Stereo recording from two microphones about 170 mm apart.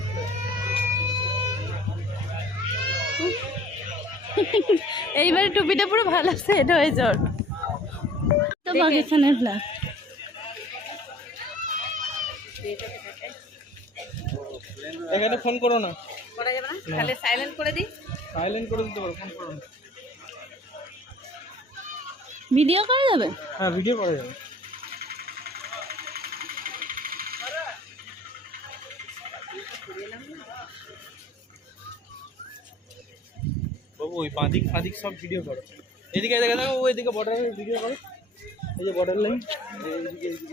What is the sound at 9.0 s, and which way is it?
A woman's voice, 30° right (ahead or behind).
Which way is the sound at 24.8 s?
65° right (ahead or behind).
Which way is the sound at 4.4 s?
30° left (ahead or behind).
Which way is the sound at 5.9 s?
15° left (ahead or behind).